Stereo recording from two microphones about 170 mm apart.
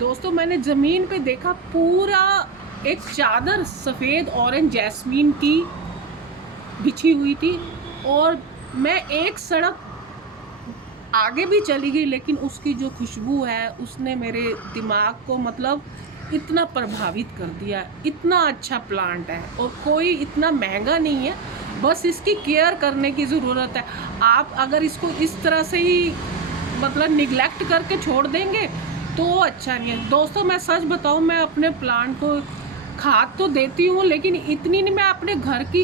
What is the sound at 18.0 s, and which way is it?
A woman's voice, 65° right (ahead or behind).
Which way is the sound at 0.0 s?
65° right (ahead or behind).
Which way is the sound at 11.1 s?
60° right (ahead or behind).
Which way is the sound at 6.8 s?
70° right (ahead or behind).